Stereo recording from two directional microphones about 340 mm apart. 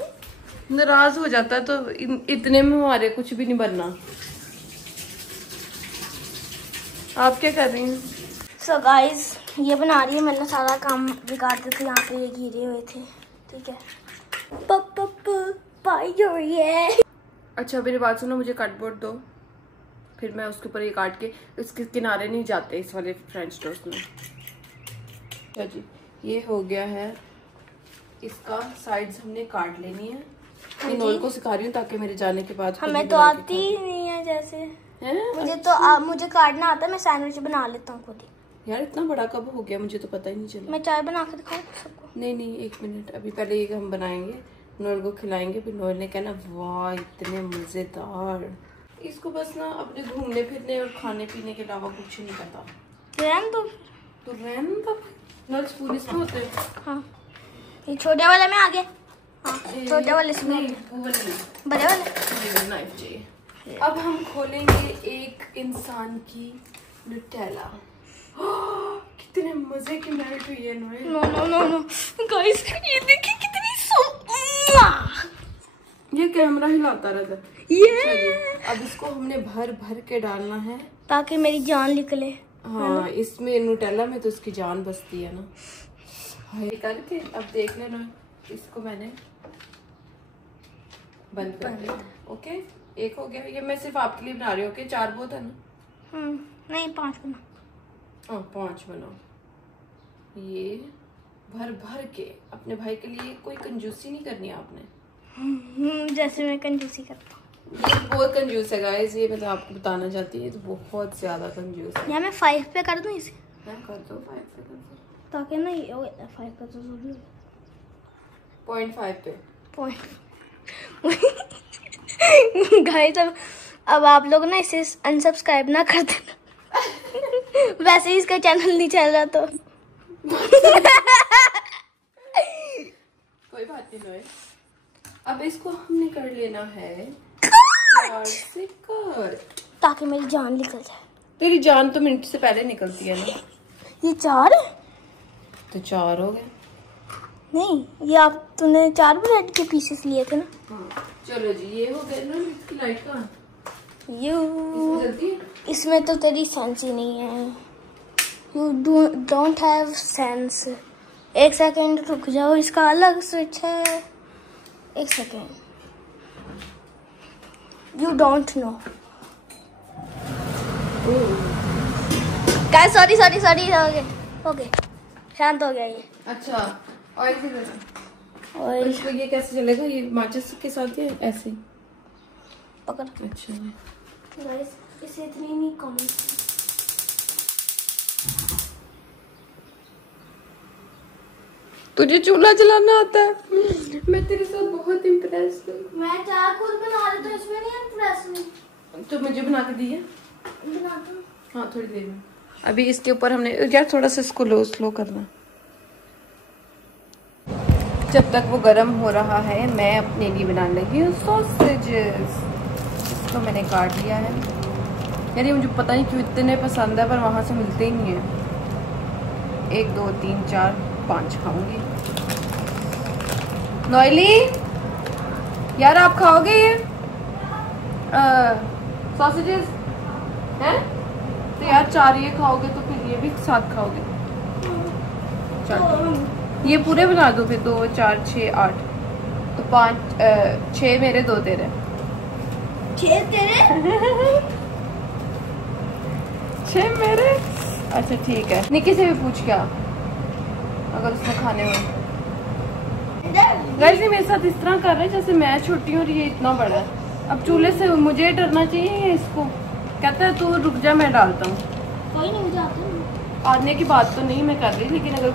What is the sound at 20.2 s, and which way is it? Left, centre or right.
A woman's voice, centre.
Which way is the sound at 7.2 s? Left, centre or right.
Centre.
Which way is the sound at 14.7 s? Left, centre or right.
Centre.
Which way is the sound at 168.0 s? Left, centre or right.
Centre.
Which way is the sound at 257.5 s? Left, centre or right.
Centre.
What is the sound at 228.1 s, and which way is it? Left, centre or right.
Speech, centre.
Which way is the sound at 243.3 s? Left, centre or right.
Centre.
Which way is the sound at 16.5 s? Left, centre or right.
Centre.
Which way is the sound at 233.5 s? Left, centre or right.
Centre.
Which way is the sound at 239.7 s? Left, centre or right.
Centre.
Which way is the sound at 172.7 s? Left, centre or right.
Centre.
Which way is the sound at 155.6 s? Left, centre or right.
Centre.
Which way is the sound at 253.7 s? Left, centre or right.
Centre.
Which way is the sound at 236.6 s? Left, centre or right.
Centre.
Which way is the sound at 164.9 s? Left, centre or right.
Centre.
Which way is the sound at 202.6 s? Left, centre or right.
Left.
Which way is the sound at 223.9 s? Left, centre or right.
Centre.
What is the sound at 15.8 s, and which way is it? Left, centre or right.
A woman's voice, centre.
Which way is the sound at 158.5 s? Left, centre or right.
Centre.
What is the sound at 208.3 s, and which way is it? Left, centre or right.
Speech, centre.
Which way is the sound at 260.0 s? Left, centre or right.
Centre.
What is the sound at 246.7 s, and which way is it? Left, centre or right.
Speech, centre.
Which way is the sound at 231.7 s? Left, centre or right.
Centre.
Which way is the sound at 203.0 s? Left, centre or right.
Centre.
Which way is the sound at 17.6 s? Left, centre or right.
Centre.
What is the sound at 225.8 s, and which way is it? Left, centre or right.
Speech, centre.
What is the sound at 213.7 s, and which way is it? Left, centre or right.
Speech, centre.